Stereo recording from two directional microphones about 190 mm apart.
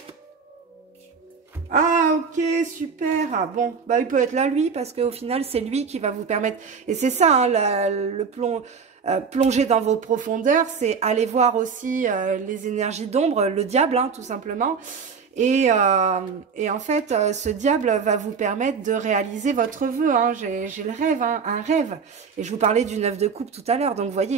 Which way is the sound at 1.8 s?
40° right (ahead or behind).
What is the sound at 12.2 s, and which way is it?
Speech, 40° right (ahead or behind).